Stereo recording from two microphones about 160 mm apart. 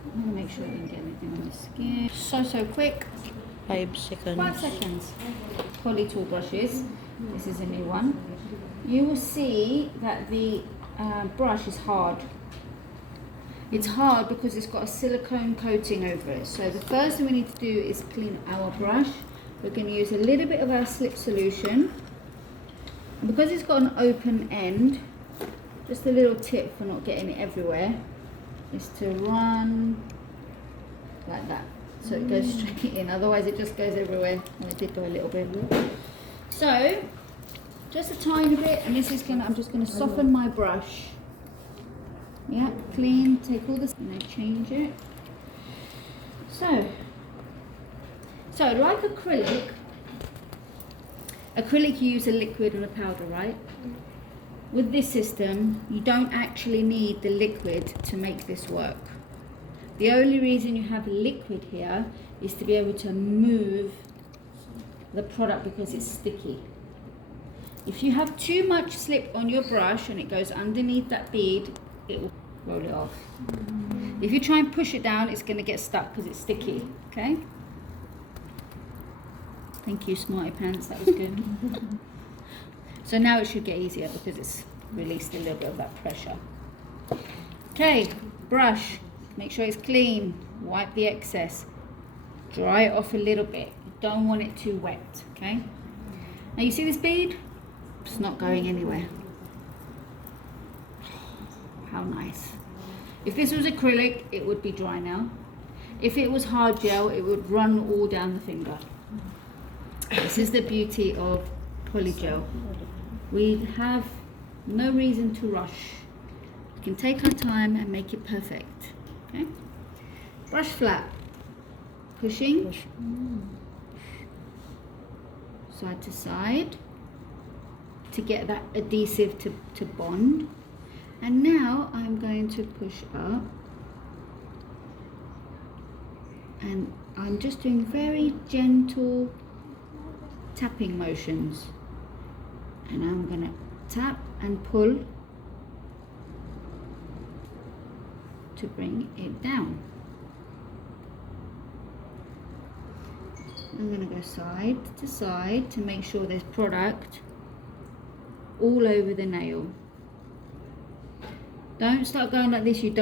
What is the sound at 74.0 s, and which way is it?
A woman's voice, 90° right.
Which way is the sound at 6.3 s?
90° right.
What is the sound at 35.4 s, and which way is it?
A woman's voice, 70° right (ahead or behind).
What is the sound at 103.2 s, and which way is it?
A woman's voice, 85° right.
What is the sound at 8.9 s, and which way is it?
A woman's voice, 90° right.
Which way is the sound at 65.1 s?
75° right (ahead or behind).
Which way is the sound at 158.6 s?
75° right (ahead or behind).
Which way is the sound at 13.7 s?
90° right.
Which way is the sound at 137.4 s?
65° right (ahead or behind).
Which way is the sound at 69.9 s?
90° right.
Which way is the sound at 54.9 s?
90° right.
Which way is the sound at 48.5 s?
90° right.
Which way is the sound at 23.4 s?
65° right (ahead or behind).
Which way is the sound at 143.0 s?
90° right.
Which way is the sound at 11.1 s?
60° right (ahead or behind).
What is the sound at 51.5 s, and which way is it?
A woman's voice, 90° right.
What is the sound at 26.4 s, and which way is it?
A woman's voice, 75° right (ahead or behind).